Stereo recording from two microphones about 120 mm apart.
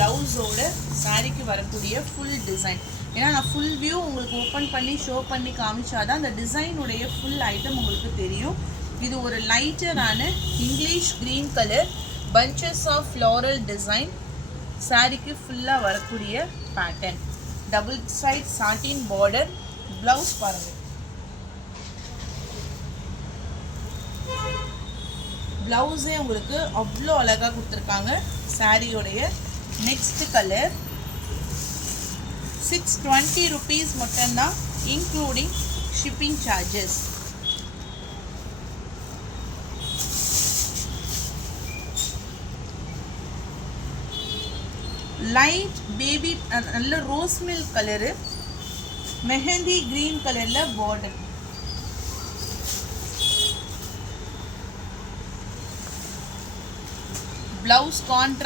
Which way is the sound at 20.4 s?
40° right (ahead or behind).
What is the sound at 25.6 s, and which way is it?
A woman's voice, 40° right (ahead or behind).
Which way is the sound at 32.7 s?
40° right (ahead or behind).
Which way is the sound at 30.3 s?
25° right (ahead or behind).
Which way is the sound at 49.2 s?
20° right (ahead or behind).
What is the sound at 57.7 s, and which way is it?
A woman's voice, 35° right (ahead or behind).